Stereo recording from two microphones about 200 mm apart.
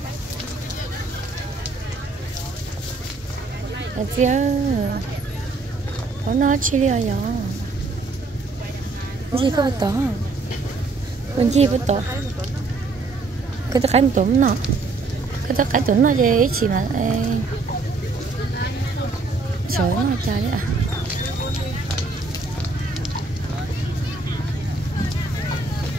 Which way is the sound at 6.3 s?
40° right (ahead or behind).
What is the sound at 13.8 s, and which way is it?
Speech, 35° right (ahead or behind).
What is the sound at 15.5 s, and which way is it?
Speech, 40° right (ahead or behind).